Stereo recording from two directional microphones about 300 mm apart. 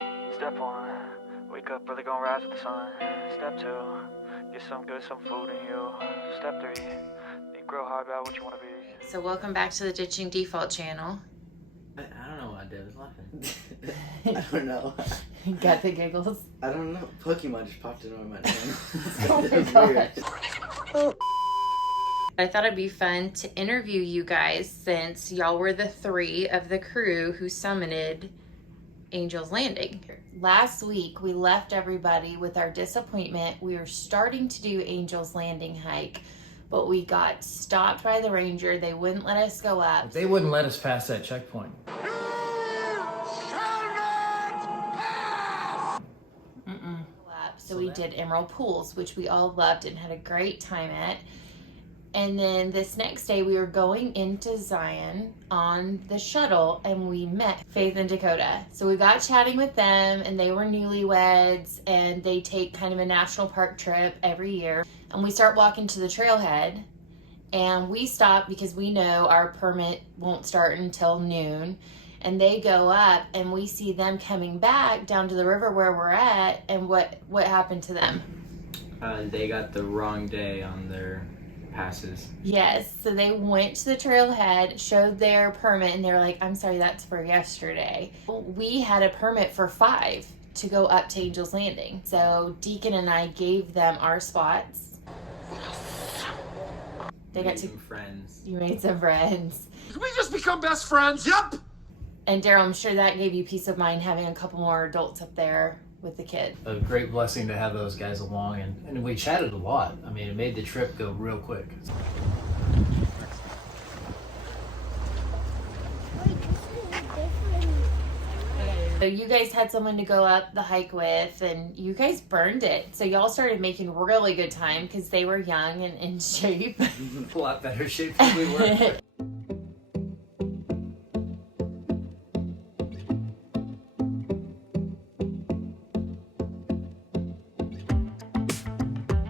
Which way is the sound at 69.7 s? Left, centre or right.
Centre.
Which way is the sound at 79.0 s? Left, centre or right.
Centre.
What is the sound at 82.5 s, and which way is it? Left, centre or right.
A woman's voice, right.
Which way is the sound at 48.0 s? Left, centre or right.
Centre.